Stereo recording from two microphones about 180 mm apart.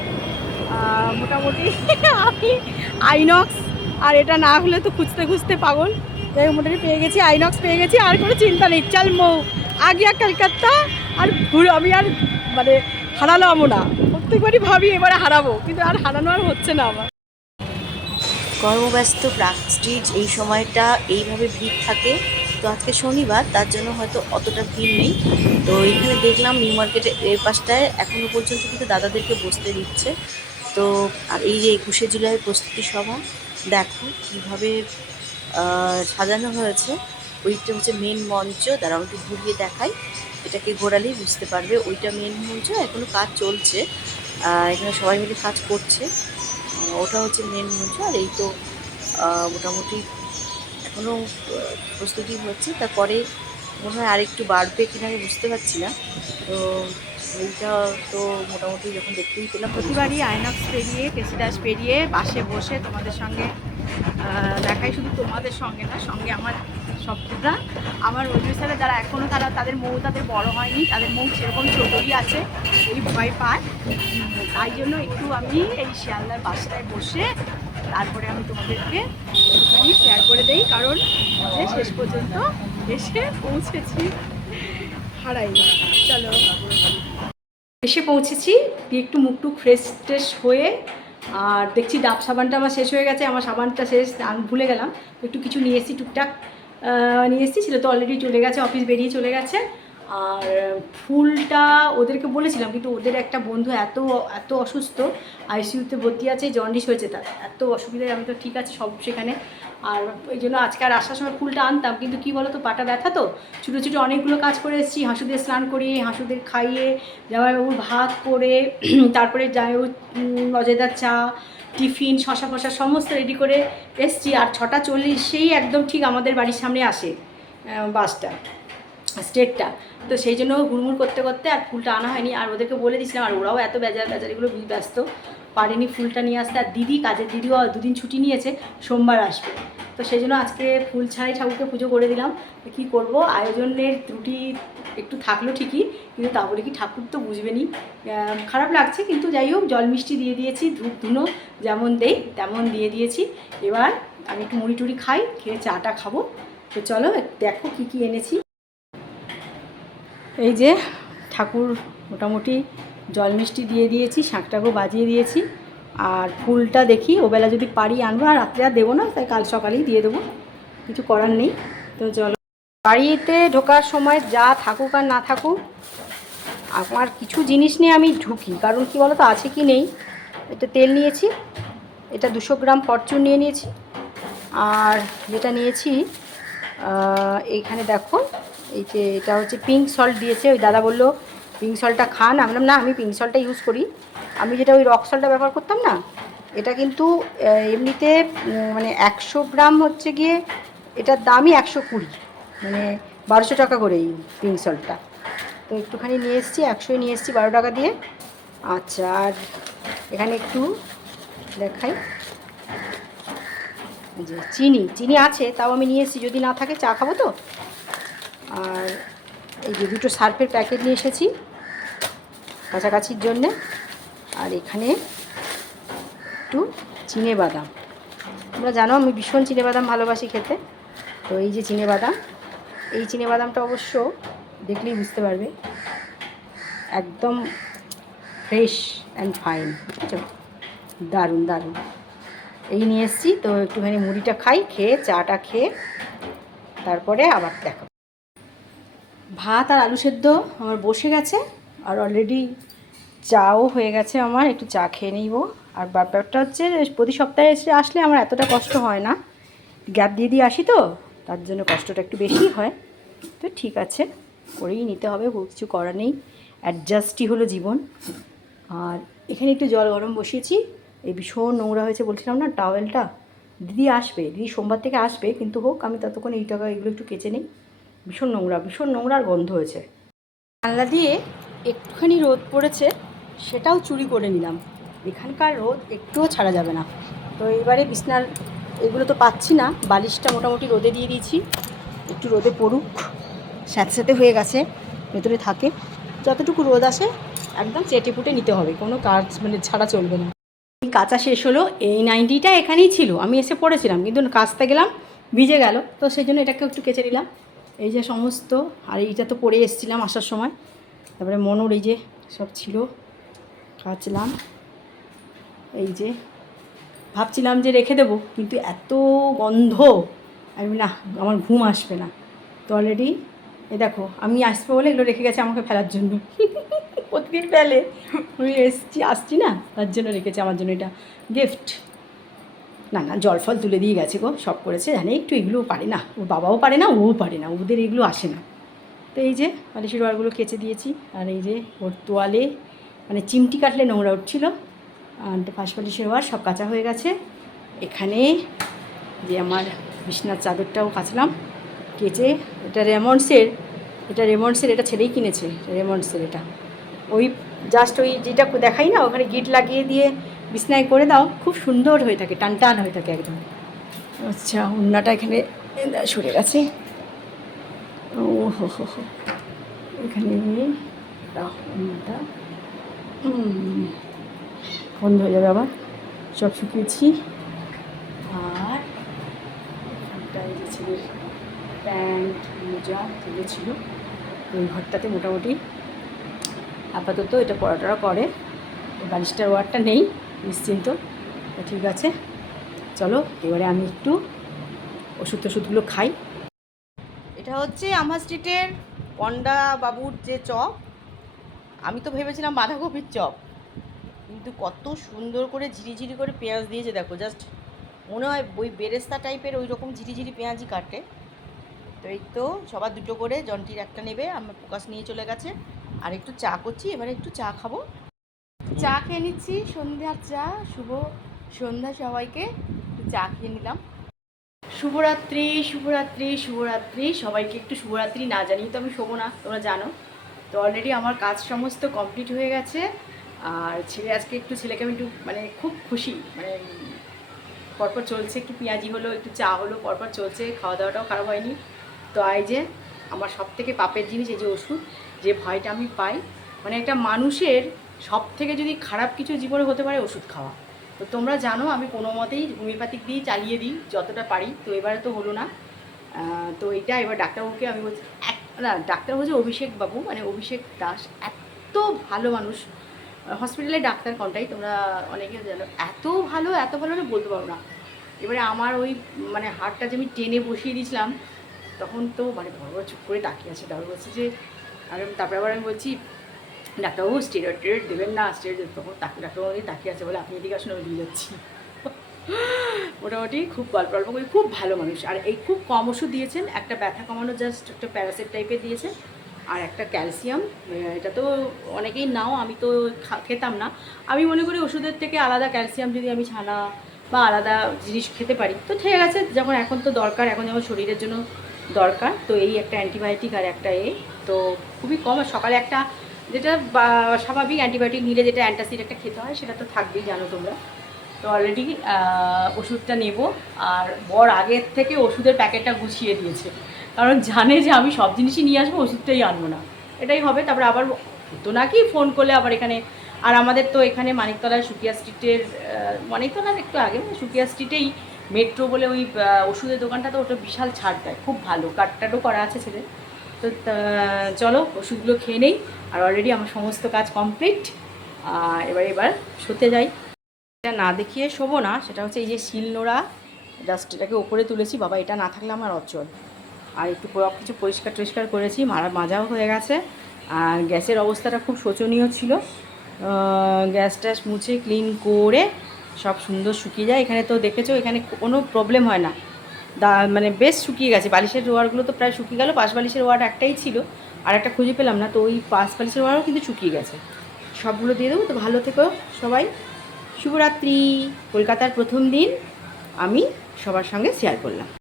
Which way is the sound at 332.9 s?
10° left (ahead or behind).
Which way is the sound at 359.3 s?
10° right (ahead or behind).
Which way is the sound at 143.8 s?
10° right (ahead or behind).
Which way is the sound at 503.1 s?
5° right (ahead or behind).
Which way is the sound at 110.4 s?
Centre (ahead or behind).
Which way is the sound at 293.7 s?
5° right (ahead or behind).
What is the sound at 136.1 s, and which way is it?
A woman's voice, 5° left (ahead or behind).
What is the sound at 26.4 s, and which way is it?
Speech, 10° right (ahead or behind).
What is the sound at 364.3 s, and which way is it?
A woman's voice, 5° left (ahead or behind).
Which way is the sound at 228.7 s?
Centre (ahead or behind).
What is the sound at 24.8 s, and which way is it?
Speech, 10° right (ahead or behind).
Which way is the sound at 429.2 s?
5° left (ahead or behind).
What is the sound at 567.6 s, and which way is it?
A woman's voice, 10° left (ahead or behind).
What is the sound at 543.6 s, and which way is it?
A woman's voice, 20° left (ahead or behind).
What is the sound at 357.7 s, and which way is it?
A woman's voice, 5° right (ahead or behind).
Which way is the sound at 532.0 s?
Centre (ahead or behind).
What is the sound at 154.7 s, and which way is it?
A woman's voice, centre (ahead or behind).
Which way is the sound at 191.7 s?
Centre (ahead or behind).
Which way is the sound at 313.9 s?
30° left (ahead or behind).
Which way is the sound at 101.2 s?
5° left (ahead or behind).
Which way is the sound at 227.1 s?
5° left (ahead or behind).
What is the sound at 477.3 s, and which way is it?
A woman's voice, centre (ahead or behind).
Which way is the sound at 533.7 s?
5° left (ahead or behind).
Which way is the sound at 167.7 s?
10° left (ahead or behind).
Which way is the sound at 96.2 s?
Centre (ahead or behind).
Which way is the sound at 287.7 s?
20° left (ahead or behind).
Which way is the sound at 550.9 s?
Centre (ahead or behind).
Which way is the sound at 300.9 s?
5° left (ahead or behind).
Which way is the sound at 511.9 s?
Centre (ahead or behind).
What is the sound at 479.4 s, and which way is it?
Speech, 5° left (ahead or behind).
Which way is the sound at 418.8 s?
15° left (ahead or behind).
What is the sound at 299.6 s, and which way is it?
A woman's voice, 20° left (ahead or behind).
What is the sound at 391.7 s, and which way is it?
Speech, 15° left (ahead or behind).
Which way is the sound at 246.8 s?
15° left (ahead or behind).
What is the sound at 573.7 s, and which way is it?
A woman's voice, 10° left (ahead or behind).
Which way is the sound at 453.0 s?
Centre (ahead or behind).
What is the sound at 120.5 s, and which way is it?
A woman's voice, 10° left (ahead or behind).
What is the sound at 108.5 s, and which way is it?
Speech, 5° right (ahead or behind).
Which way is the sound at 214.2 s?
5° left (ahead or behind).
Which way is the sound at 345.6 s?
15° left (ahead or behind).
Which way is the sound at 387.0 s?
5° left (ahead or behind).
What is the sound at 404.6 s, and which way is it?
Speech, 15° left (ahead or behind).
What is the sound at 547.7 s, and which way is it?
Speech, 10° left (ahead or behind).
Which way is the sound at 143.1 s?
15° right (ahead or behind).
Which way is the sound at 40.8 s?
10° right (ahead or behind).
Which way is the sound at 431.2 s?
5° left (ahead or behind).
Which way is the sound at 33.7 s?
10° right (ahead or behind).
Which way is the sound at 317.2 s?
15° left (ahead or behind).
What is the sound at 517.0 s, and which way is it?
A woman's voice, centre (ahead or behind).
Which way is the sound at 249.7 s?
20° left (ahead or behind).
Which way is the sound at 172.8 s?
Centre (ahead or behind).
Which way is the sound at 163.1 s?
25° left (ahead or behind).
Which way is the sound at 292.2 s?
15° left (ahead or behind).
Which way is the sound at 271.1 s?
5° left (ahead or behind).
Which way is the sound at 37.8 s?
10° right (ahead or behind).